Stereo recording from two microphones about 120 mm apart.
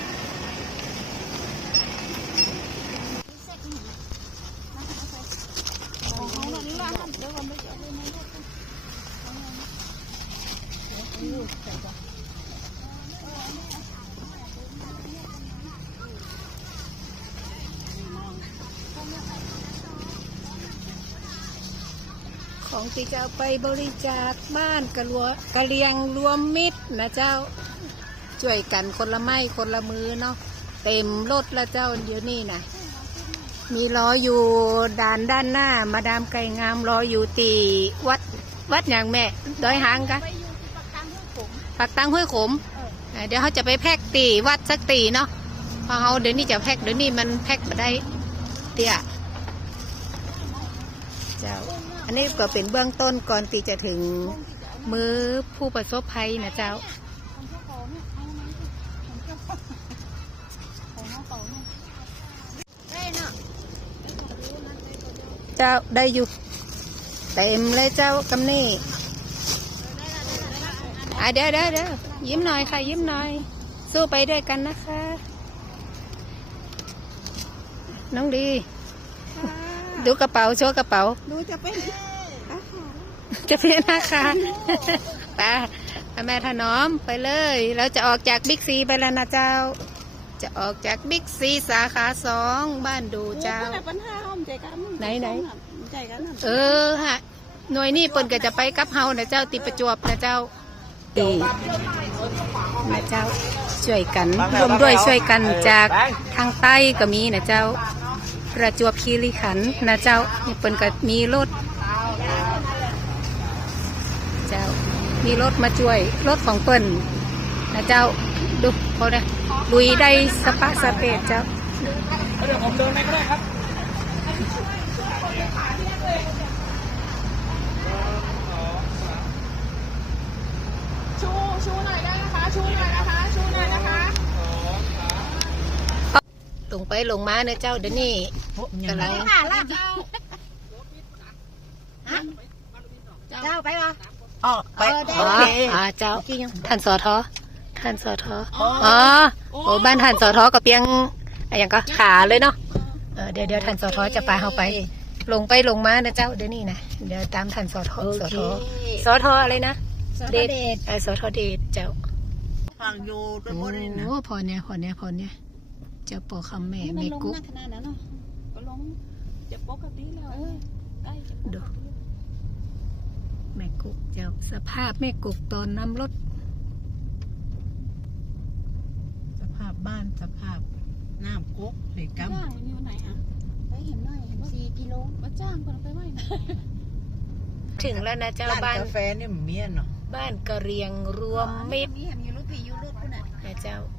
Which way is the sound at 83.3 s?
15° left (ahead or behind).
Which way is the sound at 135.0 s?
15° right (ahead or behind).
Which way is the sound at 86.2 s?
5° right (ahead or behind).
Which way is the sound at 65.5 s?
20° right (ahead or behind).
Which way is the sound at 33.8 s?
30° right (ahead or behind).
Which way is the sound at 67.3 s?
20° right (ahead or behind).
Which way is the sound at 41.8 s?
5° right (ahead or behind).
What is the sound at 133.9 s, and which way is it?
Vehicle, 25° right (ahead or behind).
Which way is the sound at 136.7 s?
Centre (ahead or behind).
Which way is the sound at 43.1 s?
Centre (ahead or behind).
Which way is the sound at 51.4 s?
15° left (ahead or behind).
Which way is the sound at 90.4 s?
Centre (ahead or behind).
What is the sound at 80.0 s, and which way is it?
A woman's voice, 10° left (ahead or behind).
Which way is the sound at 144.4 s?
15° right (ahead or behind).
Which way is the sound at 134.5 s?
15° right (ahead or behind).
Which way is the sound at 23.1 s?
90° right.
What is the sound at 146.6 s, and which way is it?
Speech, 5° left (ahead or behind).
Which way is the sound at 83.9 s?
Centre (ahead or behind).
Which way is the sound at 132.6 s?
10° right (ahead or behind).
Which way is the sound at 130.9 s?
Centre (ahead or behind).